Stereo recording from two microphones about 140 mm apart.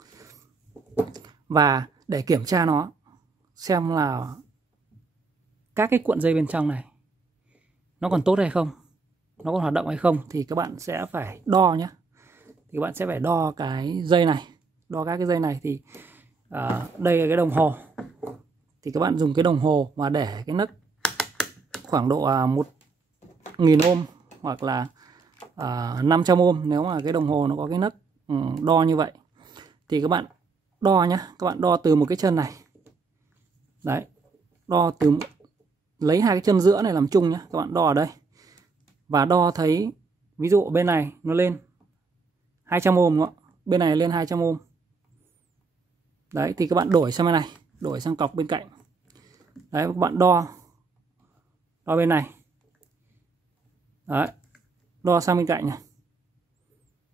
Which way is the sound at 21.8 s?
30° right (ahead or behind).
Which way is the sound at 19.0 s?
30° right (ahead or behind).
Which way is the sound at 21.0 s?
5° left (ahead or behind).